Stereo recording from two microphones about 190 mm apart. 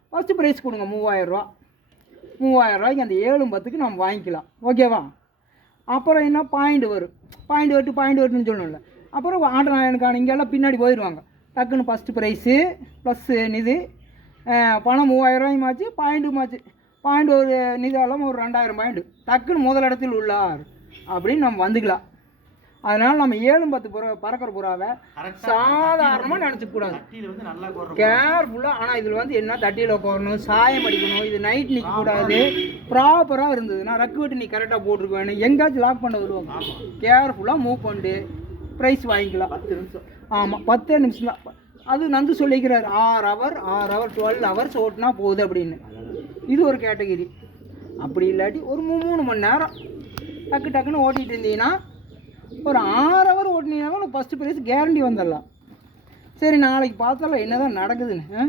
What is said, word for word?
First prize கொடுங்க மூவாயிரரூவா. மூவாயிரரூவாய்க்கு அந்த ஏழு பத்துக்கு நம்ம வாங்கிக்கலாம். ஓகேவா? அப்புறம் என்ன பாயிண்ட் வரும், பாயிண்ட் வெட்டு பாயிண்ட் வெட்டுன்னு சொல்லணும்ல. அப்புறம் ஆர்டர் எனக்கு இங்கெல்லாம் பின்னாடி போயிடுவாங்க. டக்குன்னு ஃபஸ்ட்டு ப்ரைஸு ப்ளஸ்ஸு நிதி பணம் மூவாயிரரூவாயும் ஆச்சு, பாயிண்ட்டும் ஆச்சு. பாயிண்ட் ஒரு நிதாலும் ஒரு ரெண்டாயிரம் பாயிண்ட் டக்குன்னு முதலிடத்தில் உள்ளார் அப்படின்னு நம்ம வந்துக்கலாம். அதனால் நம்ம ஏழு பத்து புறா பறக்கிற புறாவை சாதாரணமாக நினச்சிக்கூடாது, கேர்ஃபுல்லாக. ஆனால் இதில் வந்து என்ன தட்டியில் உட்காரணும், சாயம் அடிக்கணும், இது நைட் நிற்கக்கூடாது. ப்ராப்பராக இருந்ததுன்னா ரக்கு வெட்டு நீ கரெக்டாக போட்டிருக்க வேணும். எங்கேயாச்சும் லாக் பண்ண வருவாங்க. கேர்ஃபுல்லாக மூவ் பண்ணிட்டு ப்ரைஸ் வாங்கிக்கலாம். பத்து நிமிஷம் ஆமாம், பத்தே நிமிஷம் தான். அது நந்து சொல்லிக்கிறார் ஆறு ஹவர் ஆறு ஹவர் டுவெல் ஹவர்ஸ் ஓட்டினா போகுது அப்படின்னு. இது ஒரு கேட்டகிரி. அப்படி இல்லாட்டி ஒரு மூணு மணி நேரம் டக்கு டக்குன்னு ஓட்டிகிட்டு இருந்தீங்கன்னா ஒரு ஆறு ஹவர் ஓட்டினீங்கன்னா ஃபஸ்ட்டு ப்ரைஸ் கேரண்டி வந்துடலாம். சரி, நாளைக்கு பார்த்தாலும் என்ன தான் நடக்குதுன்னு.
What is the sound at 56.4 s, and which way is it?
Speech, 20° left (ahead or behind).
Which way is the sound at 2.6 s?
20° left (ahead or behind).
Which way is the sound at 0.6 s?
25° left (ahead or behind).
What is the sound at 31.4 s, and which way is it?
Speech, 20° left (ahead or behind).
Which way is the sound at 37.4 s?
25° left (ahead or behind).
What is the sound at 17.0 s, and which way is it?
Speech, 15° left (ahead or behind).